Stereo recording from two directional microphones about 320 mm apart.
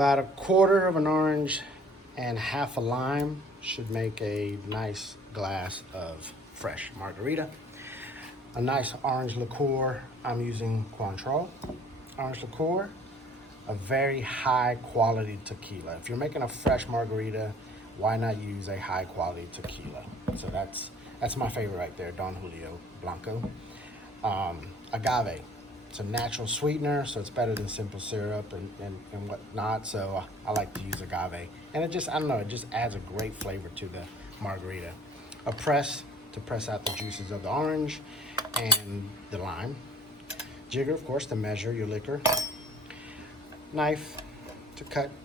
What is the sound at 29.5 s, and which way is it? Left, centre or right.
Speech, centre.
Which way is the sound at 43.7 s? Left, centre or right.
Centre.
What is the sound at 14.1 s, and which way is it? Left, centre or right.
Speech, centre.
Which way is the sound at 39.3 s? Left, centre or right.
Centre.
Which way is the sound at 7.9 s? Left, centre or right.
Centre.